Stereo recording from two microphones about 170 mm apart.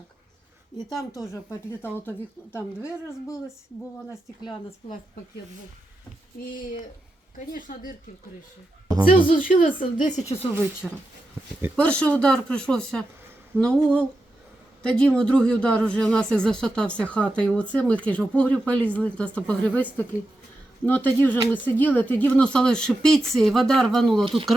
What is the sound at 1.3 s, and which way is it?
Speech, 15° left (ahead or behind).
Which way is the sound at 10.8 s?
Centre (ahead or behind).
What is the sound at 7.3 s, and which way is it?
Speech, 50° left (ahead or behind).